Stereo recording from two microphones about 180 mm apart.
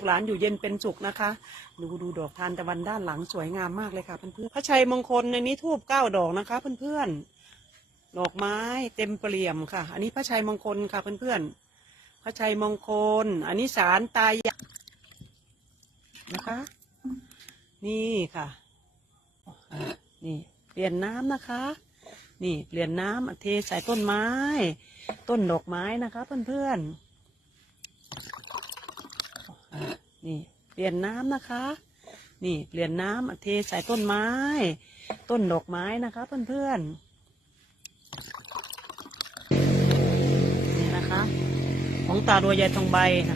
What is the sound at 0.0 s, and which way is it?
Speech, 15° right (ahead or behind).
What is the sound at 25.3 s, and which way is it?
Speech, 15° left (ahead or behind).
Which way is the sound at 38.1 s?
25° left (ahead or behind).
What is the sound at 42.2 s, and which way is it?
Speech, centre (ahead or behind).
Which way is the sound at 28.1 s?
25° left (ahead or behind).